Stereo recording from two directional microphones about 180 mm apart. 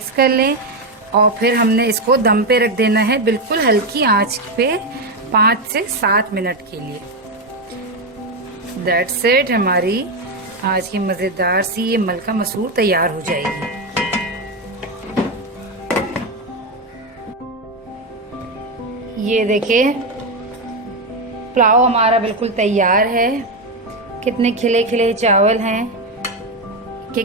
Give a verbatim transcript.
कर लें और फिर हमने इसको दम पे रख देना है बिल्कुल हल्की आंच पे पाँच से सात मिनट के लिए। दैट्स इट, हमारी आज की मज़ेदार सी ये मलका मसूर तैयार हो जाएगी। ये देखिए पुलाव हमारा बिल्कुल तैयार है। कितने खिले खिले चावल हैं।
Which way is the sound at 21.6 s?
45° right (ahead or behind).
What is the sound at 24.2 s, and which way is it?
A woman's voice, 40° right (ahead or behind).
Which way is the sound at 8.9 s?
60° right (ahead or behind).